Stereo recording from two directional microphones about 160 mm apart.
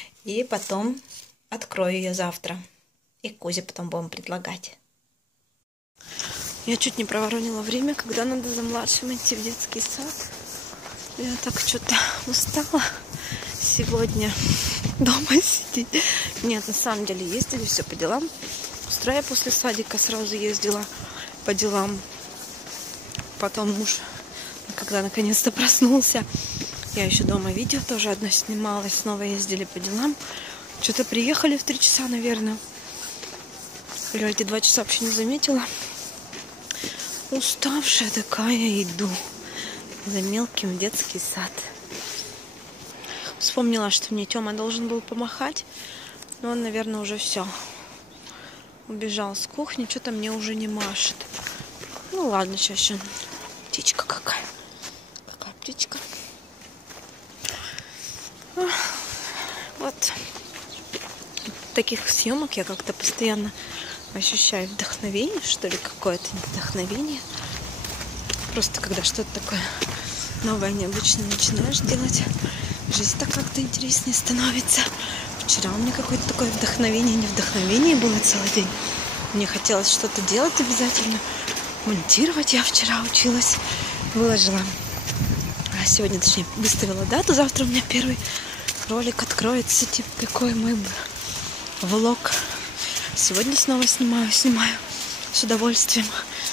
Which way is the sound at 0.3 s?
Centre (ahead or behind).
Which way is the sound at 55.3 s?
30° left (ahead or behind).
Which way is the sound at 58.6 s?
10° right (ahead or behind).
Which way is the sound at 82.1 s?
5° right (ahead or behind).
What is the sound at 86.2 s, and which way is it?
Speech, 5° right (ahead or behind).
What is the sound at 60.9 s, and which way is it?
Speech, 10° right (ahead or behind).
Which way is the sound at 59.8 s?
5° right (ahead or behind).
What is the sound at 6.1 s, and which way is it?
Speech, 5° right (ahead or behind).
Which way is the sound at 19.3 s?
10° right (ahead or behind).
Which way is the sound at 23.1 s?
15° right (ahead or behind).